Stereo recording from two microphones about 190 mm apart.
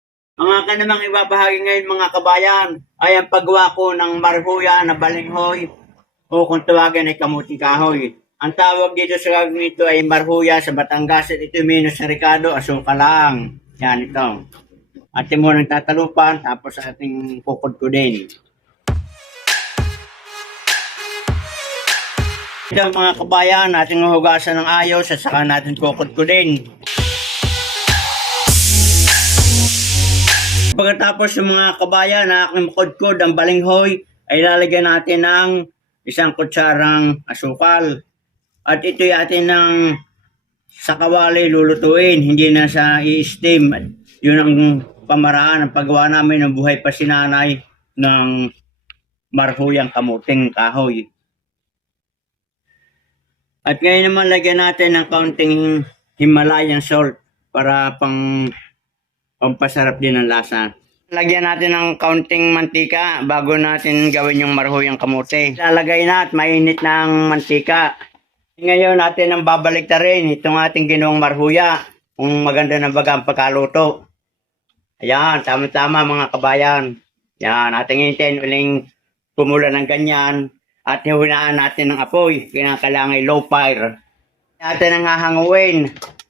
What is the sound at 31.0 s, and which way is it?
Speech, 65° left (ahead or behind).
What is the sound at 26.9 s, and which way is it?
Music, centre (ahead or behind).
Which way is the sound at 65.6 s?
10° left (ahead or behind).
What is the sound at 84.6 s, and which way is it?
Speech, 10° left (ahead or behind).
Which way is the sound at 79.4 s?
10° right (ahead or behind).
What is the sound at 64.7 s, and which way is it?
Speech, 15° right (ahead or behind).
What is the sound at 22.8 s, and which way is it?
Speech, 55° left (ahead or behind).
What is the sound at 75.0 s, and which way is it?
Speech, 10° left (ahead or behind).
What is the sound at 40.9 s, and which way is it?
Speech, 60° left (ahead or behind).